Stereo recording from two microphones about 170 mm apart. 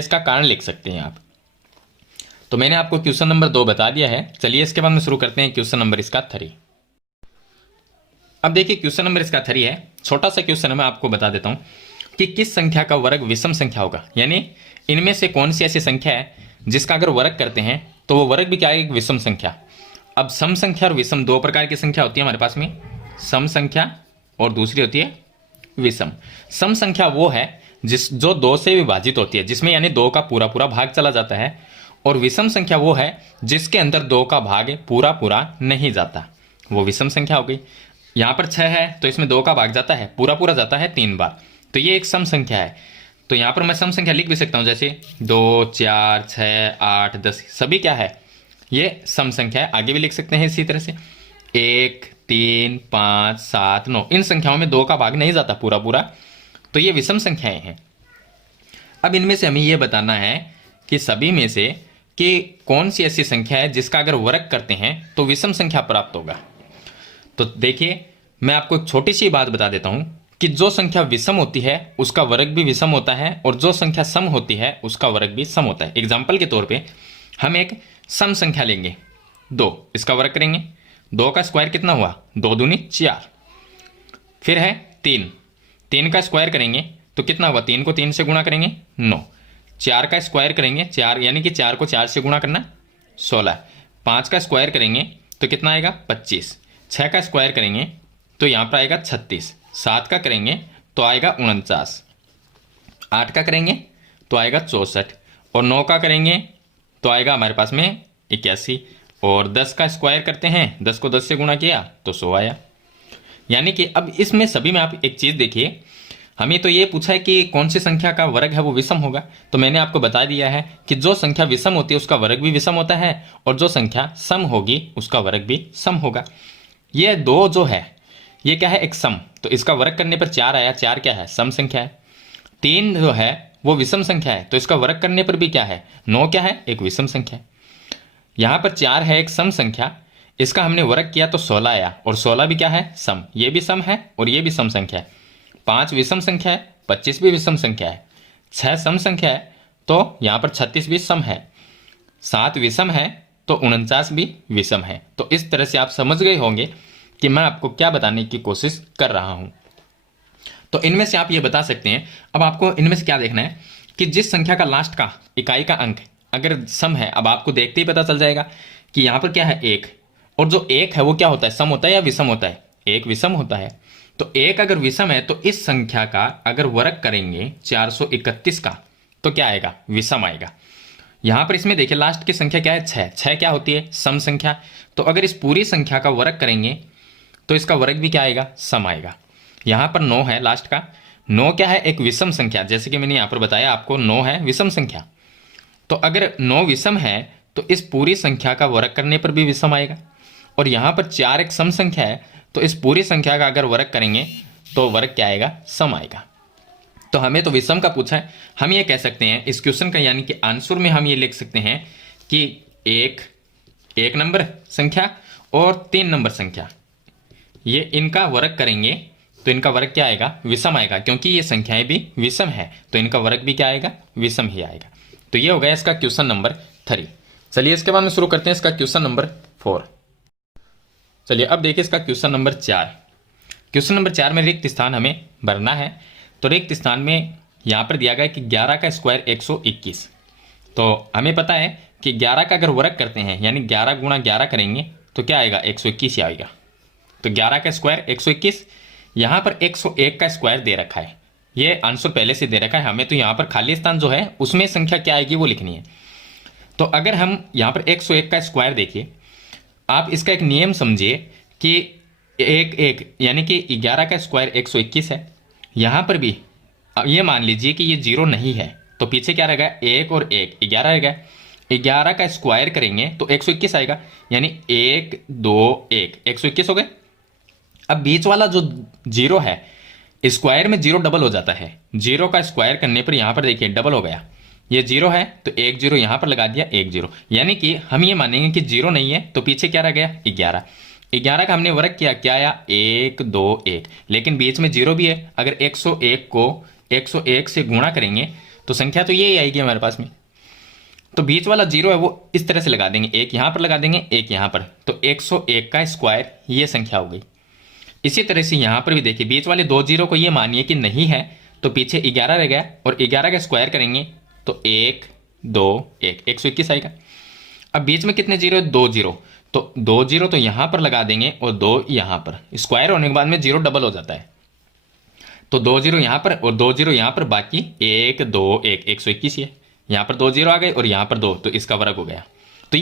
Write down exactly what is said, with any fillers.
इसका कारण लिख सकते हैं आप। तो मैंने आपको क्वेश्चन नंबर दो बता दिया है। चलिए इसके बाद में शुरू करते हैं क्वेश्चन नंबर इसका थ्री। अब देखिए क्वेश्चन नंबर इसका थ्री है, छोटा सा क्वेश्चन है, मैं आपको बता देता हूं कि किस संख्या का वर्ग विषम संख्या होगा, यानी इनमें से कौन सी ऐसी संख्या है जिसका अगर वर्ग करते हैं तो वो वर्ग भी क्या है, एक विषम संख्या। अब सम संख्या और विषम दो प्रकार की संख्या होती है हमारे पास में, सम संख्या और दूसरी होती है विषम। सम संख्या वो है जिस जो दो से विभाजित होती है, जिसमें यानी दो का पूरा पूरा भाग चला जाता है, और विषम संख्या वो है जिसके अंदर दो का भाग पूरा पूरा नहीं जाता, वो विषम संख्या हो गई। यहाँ पर छः है तो इसमें दो का भाग जाता है, पूरा पूरा जाता है तीन बार, तो ये एक सम संख्या है। तो यहाँ पर मैं सम संख्या लिख भी सकता हूँ, जैसे दो, चार, छः, आठ, दस, सभी क्या है, ये सम संख्या है। आगे भी लिख सकते हैं इसी तरह से, एक, तीन, पाँच, सात, नौ, इन संख्याओं में दो का भाग नहीं जाता पूरा पूरा, तो ये विषम संख्याएं हैं। अब इनमें से हमें ये बताना है कि सभी में से कि कौन सी ऐसी संख्या है जिसका अगर वर्ग करते हैं तो विषम संख्या प्राप्त होगा। तो देखिए मैं आपको एक छोटी सी बात बता देता हूं कि जो संख्या विषम होती है उसका वर्ग भी विषम होता है, और जो संख्या सम होती है उसका वर्ग भी सम होता है। एग्जाम्पल के तौर पे हम एक सम संख्या लेंगे दो, इसका वर्ग करेंगे, दो का स्क्वायर कितना हुआ, दो दूनी चार। फिर है तीन, तीन का स्क्वायर करेंगे तो कितना हुआ, तीन को तीन से गुणा करेंगे नौ। चार का स्क्वायर करेंगे, चार यानी कि चार को चार से गुणा करना सोलह। पाँच का स्क्वायर करेंगे तो कितना आएगा, पच्चीस। छः का स्क्वायर करेंगे तो यहाँ पर आएगा छत्तीस। सात का करेंगे तो आएगा उनचास। आठ का करेंगे तो आएगा चौंसठ, और नौ का करेंगे तो आएगा हमारे पास में इक्यासी। और दस का स्क्वायर करते हैं, दस को दस से गुणा किया तो सौ आया। यानी कि अब इसमें सभी में आप एक चीज़ देखिए, हमें तो ये पूछा है कि कौन सी संख्या का वर्ग है वो विषम होगा, तो मैंने आपको बता दिया है कि जो संख्या विषम होती है उसका वर्ग भी विषम होता है, और जो संख्या सम होगी उसका वर्ग भी सम होगा। ये दो जो है ये क्या है, एक सम, तो इसका वर्ग करने पर चार आया, चार क्या है, सम संख्या है। तीन जो है वो विषम संख्या है, तो इसका वर्ग करने पर भी क्या है, नौ क्या है, एक विषम संख्या है। यहाँ पर चार है एक सम संख्या, इसका हमने वर्ग किया तो सोलह आया, और सोलह भी क्या है, सम, ये भी सम है और ये भी सम संख्या है। पाँच विषम संख्या है, पच्चीस भी विषम संख्या है। छः सम संख्या है तो यहाँ पर छत्तीस भी सम है। सात विषम है तो उनचास भी विषम है। तो इस तरह से आप समझ गए होंगे कि मैं आपको क्या बताने की कोशिश कर रहा हूँ। तो इनमें से आप ये बता सकते हैं, अब आपको इनमें से क्या देखना है कि जिस संख्या का लास्ट का इकाई का अंक अगर सम है, अब आपको देखते ही पता चल जाएगा कि यहाँ पर क्या है एक, और जो एक है वो क्या होता है, सम होता है या विषम होता है, एक विषम होता है। तो एक अगर विषम है तो इस संख्या का अगर वर्ग करेंगे चार सौ इकतीस का तो क्या आएगा, विषम आएगा। यहाँ पर इसमें देखिए लास्ट की संख्या क्या है, छः, छः क्या होती है, सम संख्या। तो अगर इस पूरी संख्या का वर्ग करेंगे तो इसका वर्ग भी क्या आएगा, सम आएगा। यहाँ पर नौ है लास्ट का, नौ क्या है, एक विषम संख्या, जैसे कि मैंने यहाँ पर बताया आपको नौ है विषम संख्या। तो अगर नौ विषम है तो इस पूरी संख्या का वर्ग करने पर भी विषम आएगा। और यहाँ पर चार एक सम संख्या है, तो इस पूरी संख्या का अगर वर्ग करेंगे तो वर्ग क्या आएगा, सम आएगा। तो हमें तो विषम का पूछा है, हम ये कह सकते हैं इस क्वेश्चन का, यानी कि आंसर में हम ये लिख सकते हैं कि एक एक नंबर संख्या और तीन नंबर संख्या, ये इनका वर्ग करेंगे तो इनका वर्ग क्या आएगा, विषम आएगा, क्योंकि ये संख्याएं भी विषम है तो इनका वर्ग भी क्या आएगा, विषम ही आएगा। तो ये हो गया इसका क्वेश्चन नंबर थ्री। चलिए इसके बाद में शुरू करते हैं इसका क्वेश्चन नंबर फोर। चलिए अब देखिए इसका क्वेश्चन नंबर चार। क्वेश्चन नंबर चार में रिक्त स्थान हमें भरना है। तो रिक्त स्थान में यहाँ पर दिया गया कि ग्यारह का स्क्वायर एक सौ इक्कीस। तो हमें पता है कि ग्यारह का अगर वर्ग करते हैं यानी ग्यारह गुणा ग्यारह करेंगे तो क्या आएगा, एक सौ इक्कीस ही आएगा। तो ग्यारह का स्क्वायर एक सौ इक्कीस, यहाँ पर एक सौ एक का स्क्वायर दे रखा है, ये आंसर पहले से दे रखा है हमें। तो यहाँ पर खाली स्थान जो है उसमें संख्या क्या आएगी वो लिखनी है। तो अगर हम यहाँ पर एक सौ एक का स्क्वायर देखिए, आप इसका एक नियम समझिए कि एक एक यानी कि ग्यारह का स्क्वायर एक सौ इक्कीस है। यहाँ पर भी ये मान लीजिए कि ये जीरो नहीं है तो पीछे क्या रहेगा, एक और एक ग्यारह रहेगा। ग्यारह का स्क्वायर करेंगे तो एक सौ इक्कीस आएगा, यानी एक दो एक एक सौ इक्कीस हो गए। अब बीच वाला जो जीरो है, स्क्वायर में जीरो डबल हो जाता है, जीरो का स्क्वायर करने पर यहाँ पर देखिए डबल हो गया, ये जीरो है तो एक जीरो यहाँ पर लगा दिया, एक जीरो, यानी कि हम ये मानेंगे कि जीरो नहीं है तो पीछे क्या रह गया, ग्यारह। ग्यारह का हमने वर्ग किया, क्या आया, एक दो एक, लेकिन बीच में जीरो भी है। अगर एक सौ एक को एक सौ एक से गुणा करेंगे तो संख्या तो यही आएगी हमारे पास में। तो बीच वाला जीरो है वो इस तरह से लगा देंगे, एक यहाँ पर लगा देंगे, एक यहाँ पर, तो एक सौ एक का स्क्वायर ये संख्या हो गई। इसी तरह से यहाँ पर भी देखिए बीच वाले दो जीरो को ये मानिए कि नहीं है तो पीछे ग्यारह रह गया, और ग्यारह का स्क्वायर करेंगे तो एक दो एक एक सौ इक्कीस आएगा। अब बीच में कितने जीरो है, दो जीरो, तो दो जीरो तो यहाँ पर लगा देंगे और दो यहाँ पर, स्क्वायर होने के बाद में जीरो डबल हो जाता है, तो दो जीरो यहाँ पर और दो जीरो यहाँ पर, बाकी एक दो एक एक सौ इक्कीस है। यहाँ पर दो जीरो आ गए और यहाँ पर दो, तो इसका वर्ग हो गया।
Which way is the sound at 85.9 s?
45° right (ahead or behind).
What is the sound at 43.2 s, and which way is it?
Speech, 55° right (ahead or behind).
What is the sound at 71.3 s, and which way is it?
Speech, 45° right (ahead or behind).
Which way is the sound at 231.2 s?
30° right (ahead or behind).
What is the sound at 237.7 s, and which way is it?
Speech, 40° right (ahead or behind).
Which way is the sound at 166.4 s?
45° right (ahead or behind).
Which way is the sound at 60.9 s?
50° right (ahead or behind).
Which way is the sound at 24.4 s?
55° right (ahead or behind).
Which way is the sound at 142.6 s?
40° right (ahead or behind).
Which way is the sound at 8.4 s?
40° right (ahead or behind).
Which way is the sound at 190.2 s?
50° right (ahead or behind).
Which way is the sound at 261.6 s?
45° right (ahead or behind).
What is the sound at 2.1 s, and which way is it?
Speech, 35° right (ahead or behind).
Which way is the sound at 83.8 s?
45° right (ahead or behind).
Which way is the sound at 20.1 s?
55° right (ahead or behind).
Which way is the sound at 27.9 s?
55° right (ahead or behind).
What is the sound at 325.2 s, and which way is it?
A man's voice, 50° right (ahead or behind).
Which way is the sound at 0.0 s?
35° right (ahead or behind).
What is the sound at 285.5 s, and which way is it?
Speech, 40° right (ahead or behind).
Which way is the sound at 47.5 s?
45° right (ahead or behind).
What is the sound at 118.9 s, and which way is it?
Speech, 40° right (ahead or behind).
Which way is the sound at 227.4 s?
15° right (ahead or behind).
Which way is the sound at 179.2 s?
50° right (ahead or behind).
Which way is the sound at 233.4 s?
60° right (ahead or behind).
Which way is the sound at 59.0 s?
55° right (ahead or behind).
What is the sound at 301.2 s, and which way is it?
Speech, 45° right (ahead or behind).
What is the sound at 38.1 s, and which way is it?
Speech, 55° right (ahead or behind).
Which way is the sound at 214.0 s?
55° right (ahead or behind).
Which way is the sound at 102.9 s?
45° right (ahead or behind).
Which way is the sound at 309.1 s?
45° right (ahead or behind).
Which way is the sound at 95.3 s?
45° right (ahead or behind).